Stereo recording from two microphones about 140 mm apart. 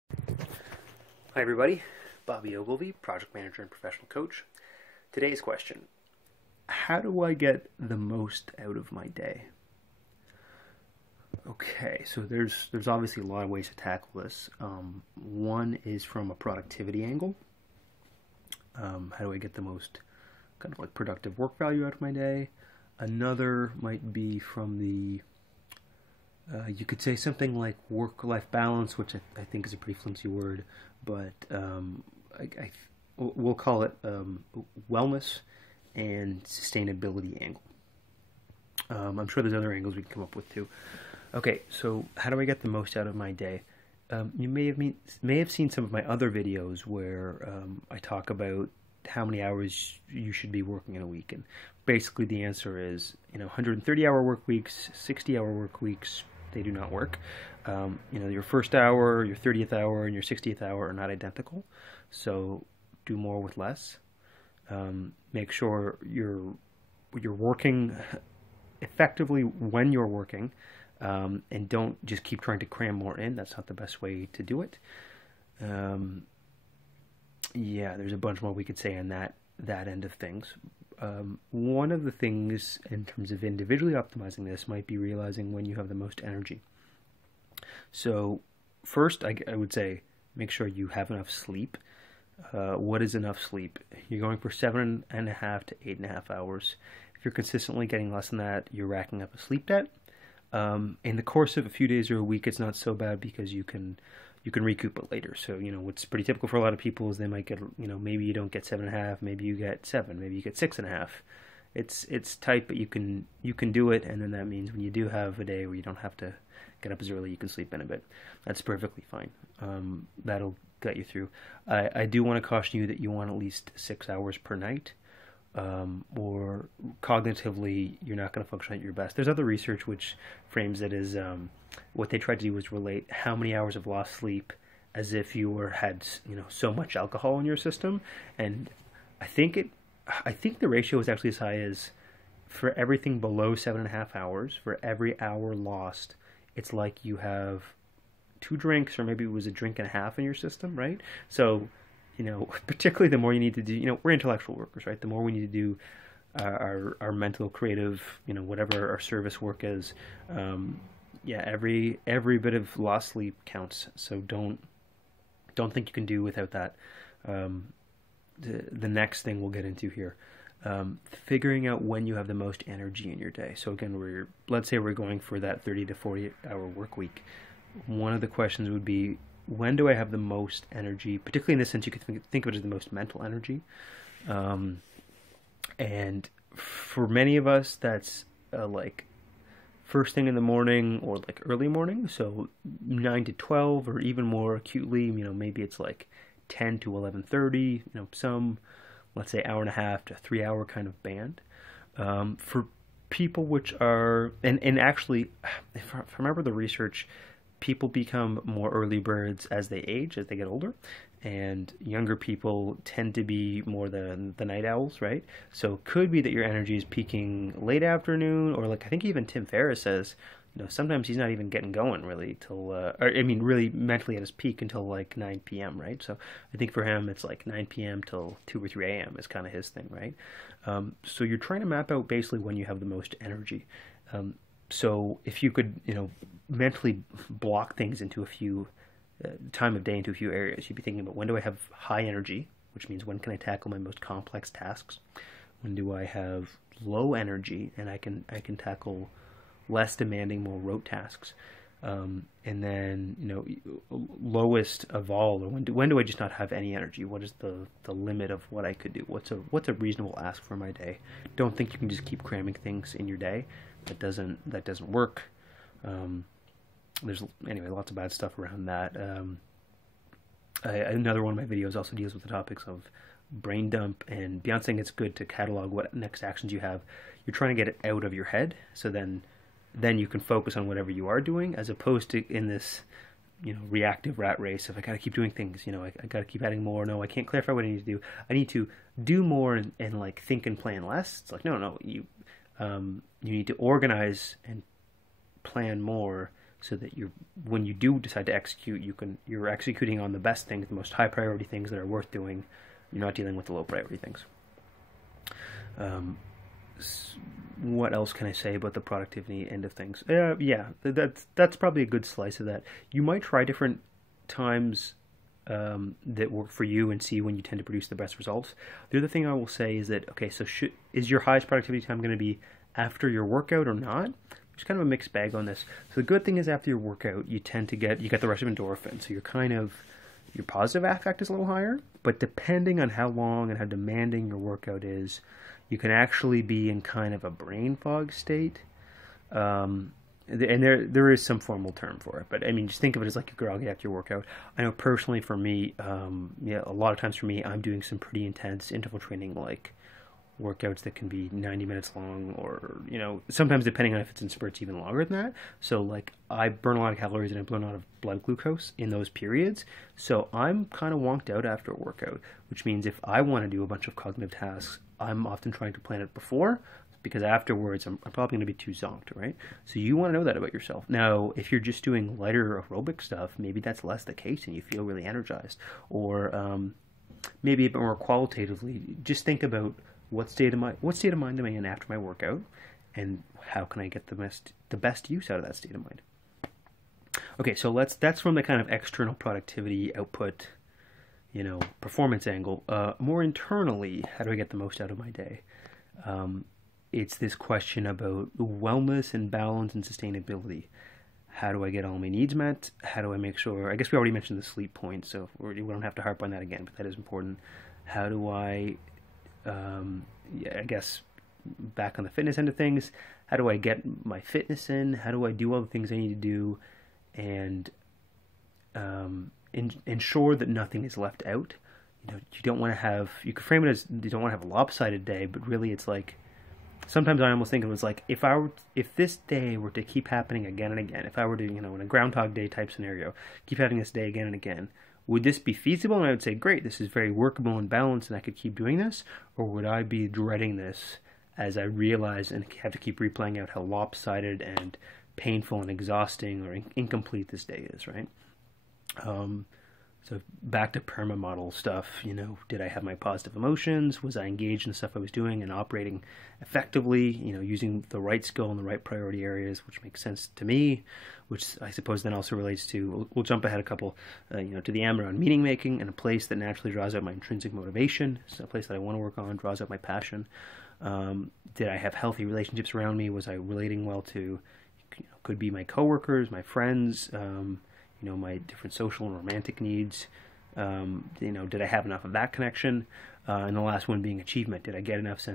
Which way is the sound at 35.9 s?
25° right (ahead or behind).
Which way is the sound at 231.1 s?
10° right (ahead or behind).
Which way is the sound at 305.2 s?
10° right (ahead or behind).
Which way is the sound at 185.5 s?
10° right (ahead or behind).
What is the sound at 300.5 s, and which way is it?
Speech, 10° right (ahead or behind).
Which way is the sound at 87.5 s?
5° right (ahead or behind).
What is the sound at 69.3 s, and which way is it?
Speech, 15° right (ahead or behind).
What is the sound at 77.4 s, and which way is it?
Speech, 10° right (ahead or behind).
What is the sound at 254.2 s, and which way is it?
Speech, 5° right (ahead or behind).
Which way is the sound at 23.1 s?
25° right (ahead or behind).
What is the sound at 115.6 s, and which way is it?
Speech, 5° right (ahead or behind).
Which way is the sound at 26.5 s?
35° right (ahead or behind).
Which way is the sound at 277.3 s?
5° right (ahead or behind).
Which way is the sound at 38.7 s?
15° right (ahead or behind).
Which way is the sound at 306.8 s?
10° right (ahead or behind).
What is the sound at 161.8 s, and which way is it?
Speech, 5° right (ahead or behind).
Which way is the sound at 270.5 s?
5° right (ahead or behind).